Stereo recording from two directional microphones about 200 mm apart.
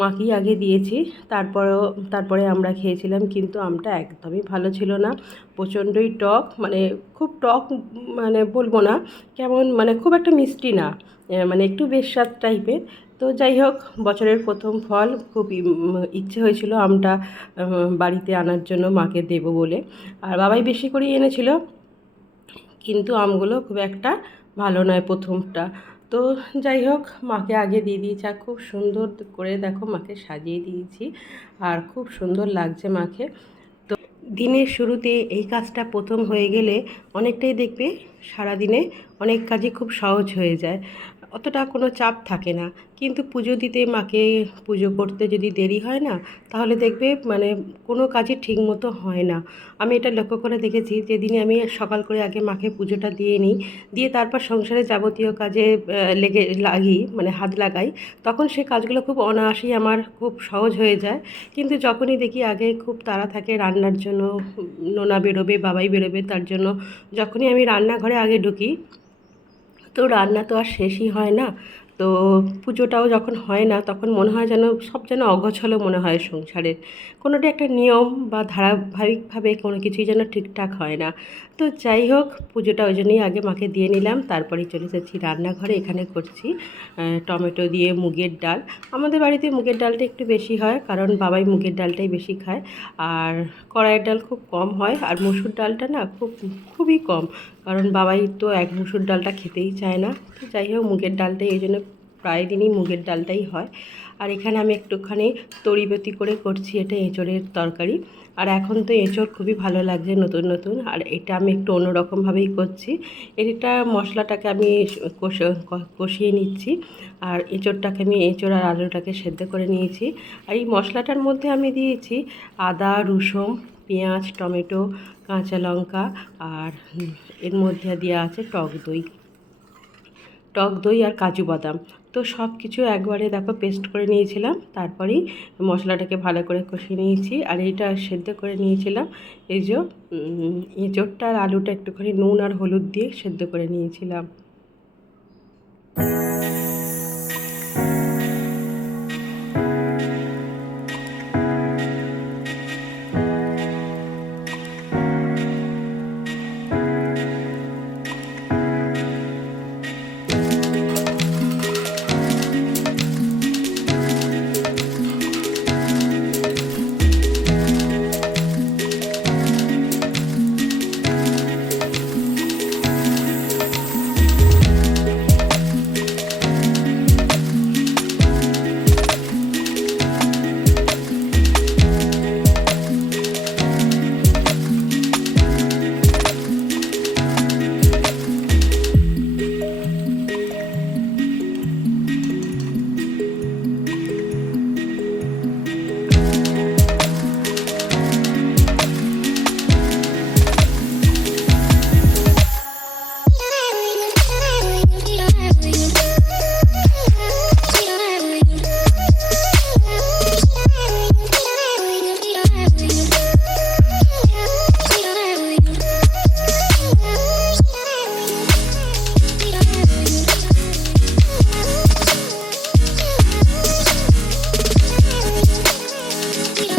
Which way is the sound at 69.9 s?
10° left (ahead or behind).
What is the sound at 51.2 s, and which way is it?
Speech, 5° left (ahead or behind).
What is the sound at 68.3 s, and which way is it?
Speech, 5° left (ahead or behind).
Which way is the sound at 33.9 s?
Centre (ahead or behind).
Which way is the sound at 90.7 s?
5° left (ahead or behind).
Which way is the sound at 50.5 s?
30° right (ahead or behind).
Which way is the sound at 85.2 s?
5° left (ahead or behind).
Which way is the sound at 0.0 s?
10° left (ahead or behind).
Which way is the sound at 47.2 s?
5° left (ahead or behind).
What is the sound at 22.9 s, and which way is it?
A woman's voice, 5° left (ahead or behind).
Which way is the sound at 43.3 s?
5° left (ahead or behind).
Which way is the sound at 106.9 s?
Centre (ahead or behind).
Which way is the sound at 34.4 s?
10° left (ahead or behind).